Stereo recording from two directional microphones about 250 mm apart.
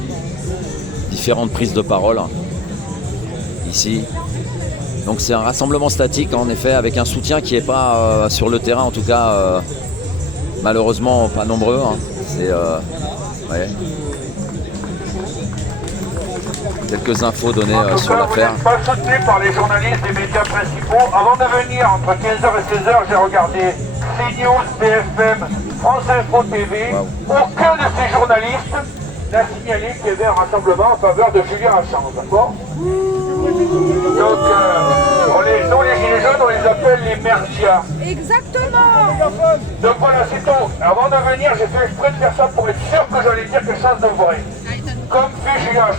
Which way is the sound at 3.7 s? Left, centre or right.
Left.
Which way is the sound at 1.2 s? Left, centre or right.
Left.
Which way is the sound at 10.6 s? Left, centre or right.
Left.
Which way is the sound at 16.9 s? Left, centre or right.
Centre.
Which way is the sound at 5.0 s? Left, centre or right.
Left.